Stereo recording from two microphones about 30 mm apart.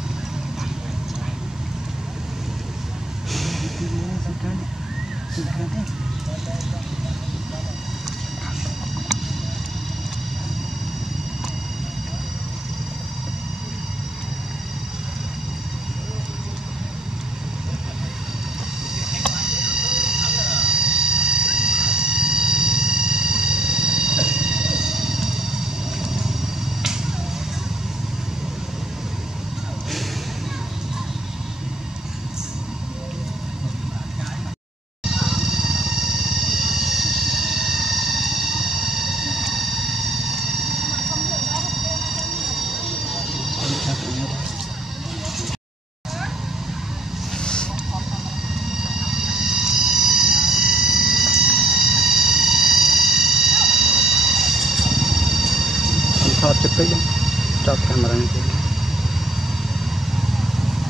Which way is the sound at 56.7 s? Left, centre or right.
Centre.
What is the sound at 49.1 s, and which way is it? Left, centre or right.
Vehicle, right.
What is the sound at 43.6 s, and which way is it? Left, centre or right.
Music, centre.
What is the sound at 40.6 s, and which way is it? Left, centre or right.
Vehicle, centre.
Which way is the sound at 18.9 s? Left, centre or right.
Centre.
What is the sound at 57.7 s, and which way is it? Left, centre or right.
Vehicle, centre.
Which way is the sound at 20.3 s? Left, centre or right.
Right.